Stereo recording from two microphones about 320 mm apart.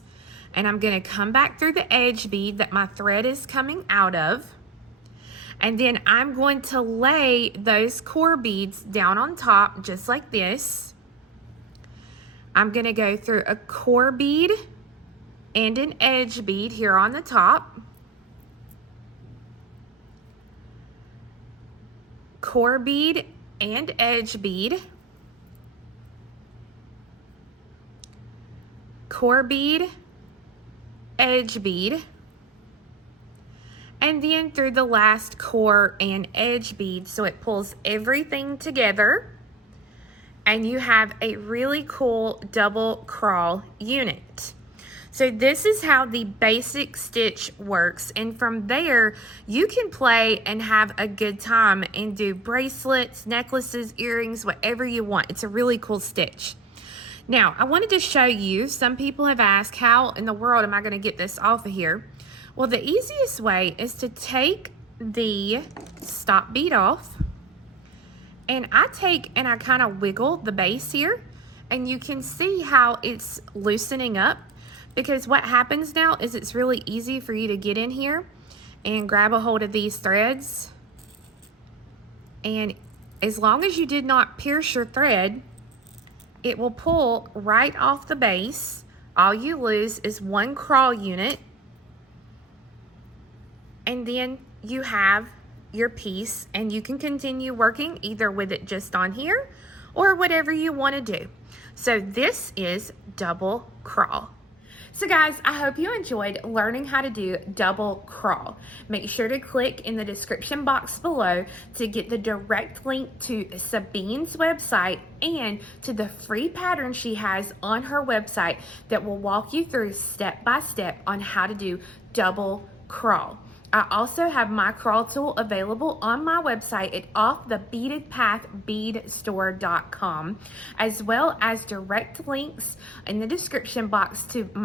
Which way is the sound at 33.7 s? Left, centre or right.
Centre.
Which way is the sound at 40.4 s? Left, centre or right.
Centre.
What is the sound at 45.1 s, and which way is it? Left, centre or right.
A woman's voice, centre.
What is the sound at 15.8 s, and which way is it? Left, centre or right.
A woman's voice, centre.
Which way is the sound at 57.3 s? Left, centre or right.
Centre.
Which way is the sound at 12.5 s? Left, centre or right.
Centre.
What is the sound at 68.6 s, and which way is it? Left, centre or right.
A woman's voice, centre.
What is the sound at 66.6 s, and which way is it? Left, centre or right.
A woman's voice, centre.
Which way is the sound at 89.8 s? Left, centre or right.
Centre.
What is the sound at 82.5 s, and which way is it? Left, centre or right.
A woman's voice, centre.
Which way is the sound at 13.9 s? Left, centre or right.
Right.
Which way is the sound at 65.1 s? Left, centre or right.
Centre.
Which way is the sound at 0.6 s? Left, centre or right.
Centre.